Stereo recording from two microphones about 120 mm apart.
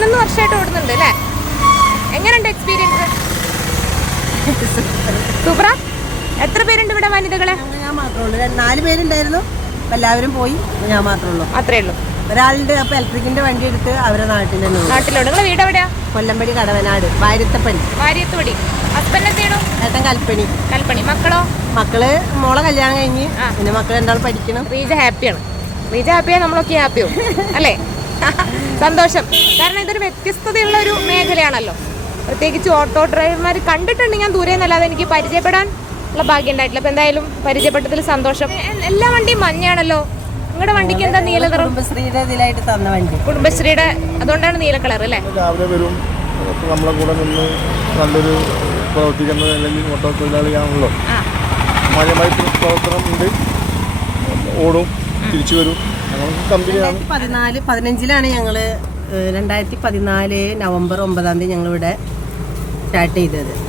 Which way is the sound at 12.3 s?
20° right (ahead or behind).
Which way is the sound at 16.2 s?
15° right (ahead or behind).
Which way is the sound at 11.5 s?
5° left (ahead or behind).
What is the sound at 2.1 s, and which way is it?
Vehicle, 10° right (ahead or behind).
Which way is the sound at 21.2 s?
Centre (ahead or behind).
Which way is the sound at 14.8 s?
Centre (ahead or behind).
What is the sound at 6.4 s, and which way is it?
Speech, 20° right (ahead or behind).